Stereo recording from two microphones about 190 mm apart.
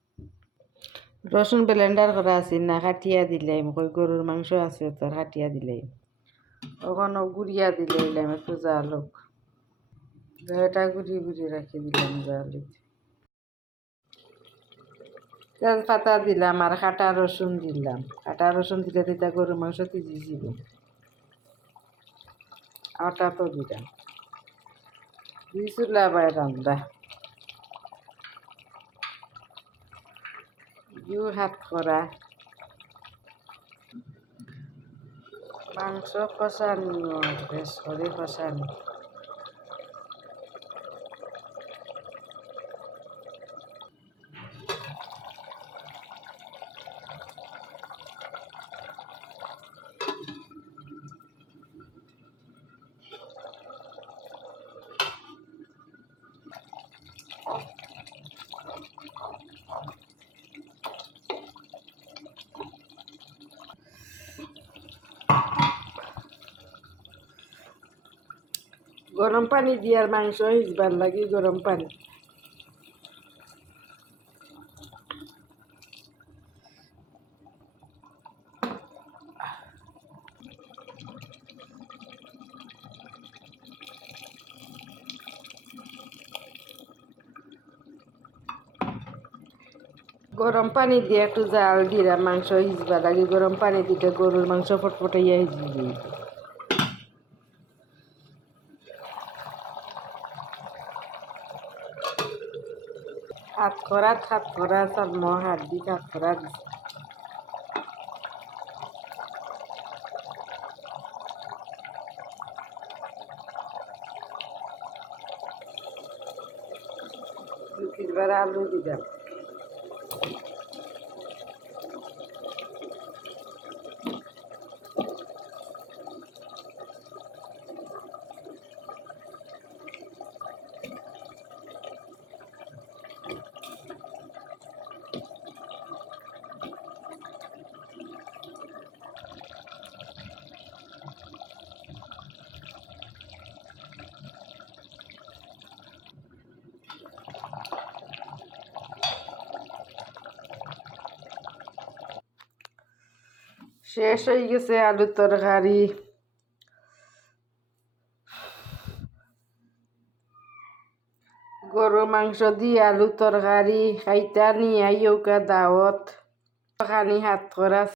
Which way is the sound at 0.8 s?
25° right (ahead or behind).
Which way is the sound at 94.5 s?
20° right (ahead or behind).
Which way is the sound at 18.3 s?
20° right (ahead or behind).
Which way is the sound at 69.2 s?
15° right (ahead or behind).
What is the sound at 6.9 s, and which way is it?
Speech, 10° right (ahead or behind).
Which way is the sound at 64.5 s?
5° left (ahead or behind).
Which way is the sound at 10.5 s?
15° right (ahead or behind).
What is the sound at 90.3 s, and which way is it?
Speech, 15° right (ahead or behind).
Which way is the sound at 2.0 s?
20° right (ahead or behind).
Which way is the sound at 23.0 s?
15° right (ahead or behind).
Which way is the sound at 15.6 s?
20° right (ahead or behind).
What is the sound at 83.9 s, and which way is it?
Water, 5° left (ahead or behind).